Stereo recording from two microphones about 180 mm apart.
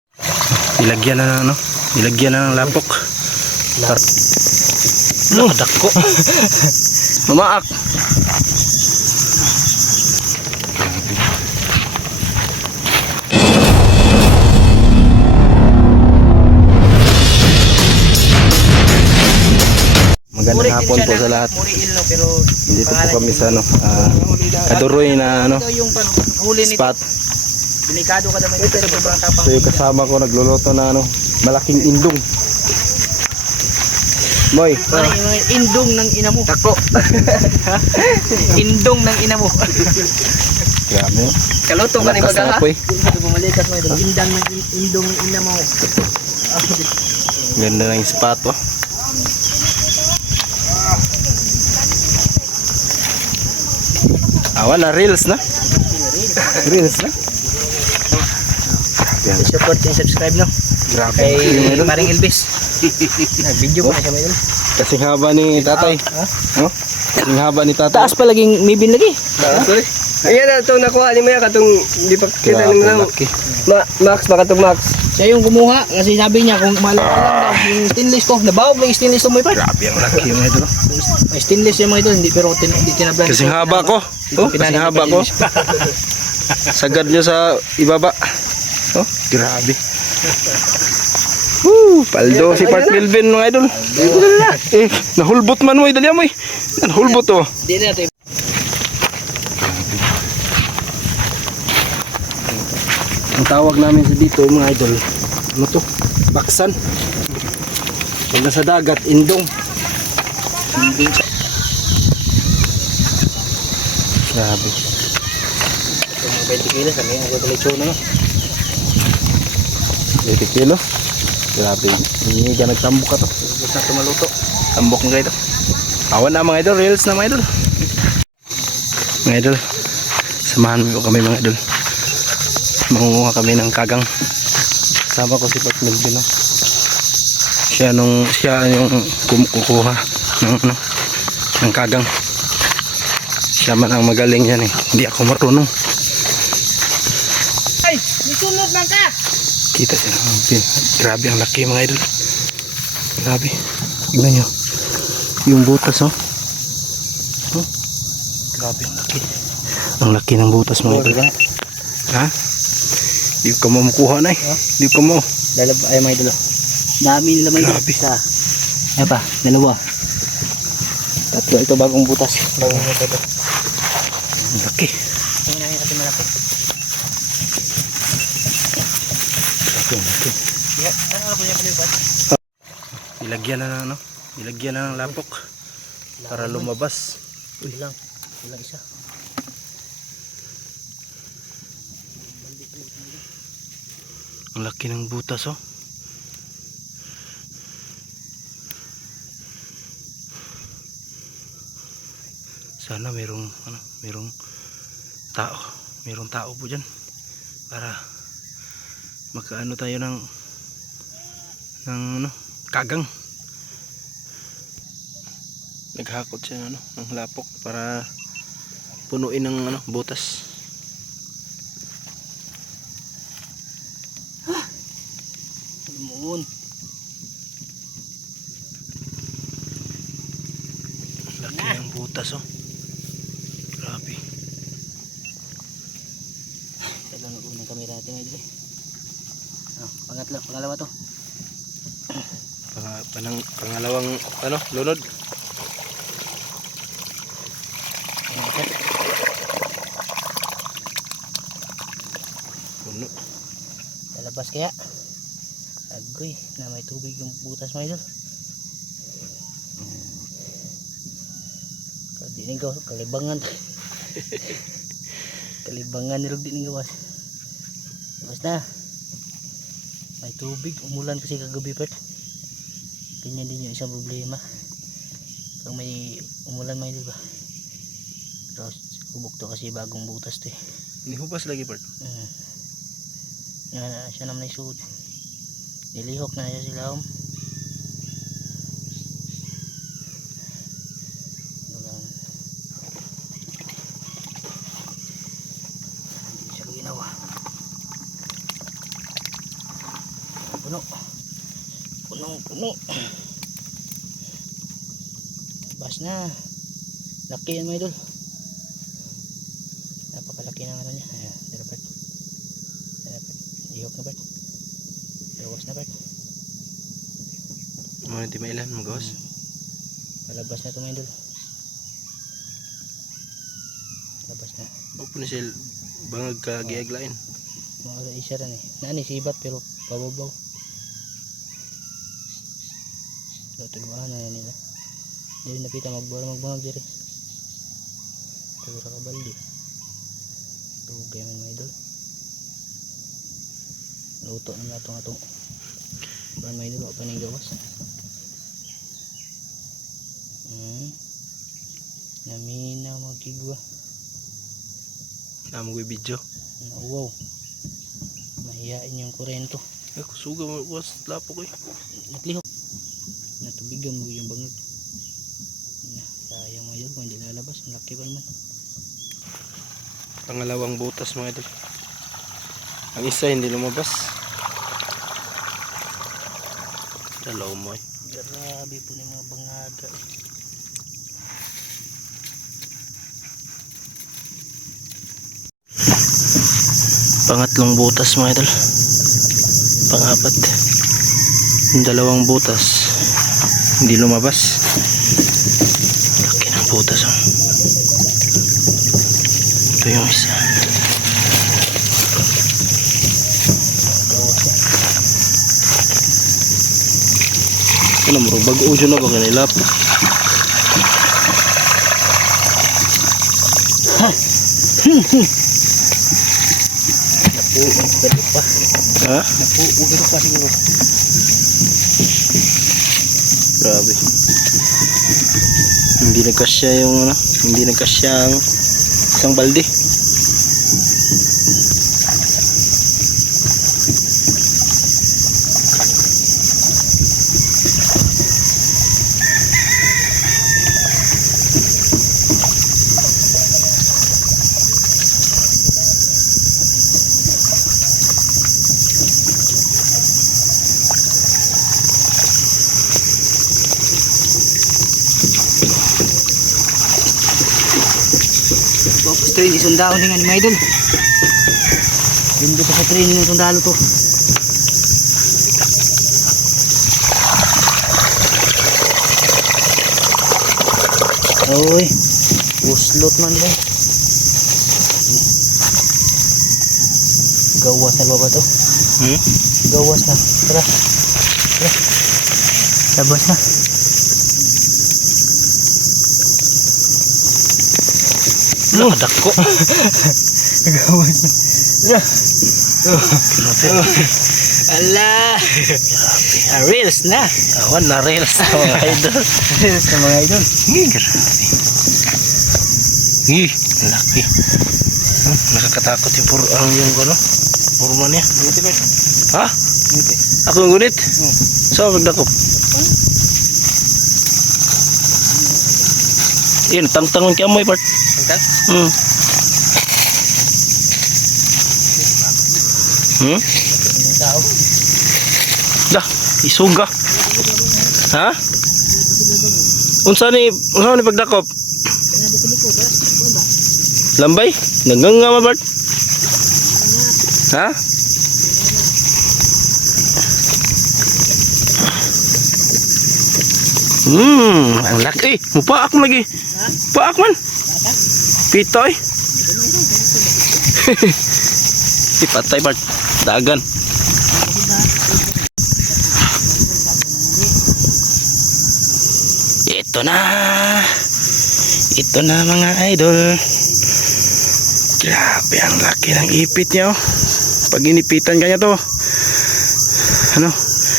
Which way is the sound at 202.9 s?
5° right (ahead or behind).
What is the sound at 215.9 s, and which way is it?
Speech, centre (ahead or behind).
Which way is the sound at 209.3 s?
5° right (ahead or behind).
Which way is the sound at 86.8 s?
5° left (ahead or behind).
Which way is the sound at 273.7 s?
15° right (ahead or behind).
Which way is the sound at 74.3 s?
Centre (ahead or behind).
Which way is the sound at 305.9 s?
35° right (ahead or behind).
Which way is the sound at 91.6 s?
10° right (ahead or behind).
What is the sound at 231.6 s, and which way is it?
Cricket, 20° right (ahead or behind).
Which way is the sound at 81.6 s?
30° right (ahead or behind).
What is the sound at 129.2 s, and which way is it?
Speech, 10° right (ahead or behind).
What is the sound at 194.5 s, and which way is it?
Cricket, centre (ahead or behind).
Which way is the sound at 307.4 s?
35° right (ahead or behind).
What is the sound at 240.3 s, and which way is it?
Speech, 10° right (ahead or behind).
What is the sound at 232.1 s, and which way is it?
Speech, centre (ahead or behind).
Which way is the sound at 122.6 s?
30° right (ahead or behind).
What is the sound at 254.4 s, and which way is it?
Speech, 25° right (ahead or behind).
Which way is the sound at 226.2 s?
30° right (ahead or behind).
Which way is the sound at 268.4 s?
20° right (ahead or behind).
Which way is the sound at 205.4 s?
5° right (ahead or behind).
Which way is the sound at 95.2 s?
Centre (ahead or behind).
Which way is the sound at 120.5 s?
40° right (ahead or behind).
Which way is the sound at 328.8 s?
40° right (ahead or behind).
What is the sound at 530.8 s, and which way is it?
Cricket, 15° left (ahead or behind).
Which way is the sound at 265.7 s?
15° right (ahead or behind).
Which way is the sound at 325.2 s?
Centre (ahead or behind).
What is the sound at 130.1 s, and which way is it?
Cricket, centre (ahead or behind).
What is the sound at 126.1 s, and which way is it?
Speech, 15° right (ahead or behind).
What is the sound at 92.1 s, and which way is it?
Speech, 5° left (ahead or behind).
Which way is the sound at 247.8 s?
35° left (ahead or behind).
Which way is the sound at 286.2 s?
10° right (ahead or behind).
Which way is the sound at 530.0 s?
35° left (ahead or behind).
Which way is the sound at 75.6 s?
50° right (ahead or behind).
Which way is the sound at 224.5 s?
20° right (ahead or behind).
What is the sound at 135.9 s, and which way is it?
Cricket, 25° right (ahead or behind).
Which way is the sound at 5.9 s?
30° left (ahead or behind).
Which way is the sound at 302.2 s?
50° right (ahead or behind).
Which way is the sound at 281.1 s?
Centre (ahead or behind).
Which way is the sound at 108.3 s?
40° right (ahead or behind).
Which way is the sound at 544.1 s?
5° left (ahead or behind).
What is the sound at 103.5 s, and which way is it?
Speech, 30° right (ahead or behind).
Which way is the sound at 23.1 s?
15° right (ahead or behind).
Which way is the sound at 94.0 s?
25° left (ahead or behind).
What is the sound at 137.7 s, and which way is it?
Speech, centre (ahead or behind).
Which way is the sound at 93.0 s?
Centre (ahead or behind).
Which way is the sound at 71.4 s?
70° left (ahead or behind).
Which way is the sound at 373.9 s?
25° left (ahead or behind).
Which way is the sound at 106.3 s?
40° right (ahead or behind).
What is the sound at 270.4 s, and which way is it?
Speech, 15° right (ahead or behind).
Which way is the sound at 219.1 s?
10° right (ahead or behind).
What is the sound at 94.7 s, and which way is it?
Speech, centre (ahead or behind).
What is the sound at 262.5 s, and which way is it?
Speech, 20° right (ahead or behind).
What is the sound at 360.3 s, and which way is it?
Cricket, centre (ahead or behind).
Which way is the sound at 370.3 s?
Centre (ahead or behind).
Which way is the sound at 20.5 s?
25° right (ahead or behind).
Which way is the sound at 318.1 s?
Centre (ahead or behind).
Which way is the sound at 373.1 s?
5° right (ahead or behind).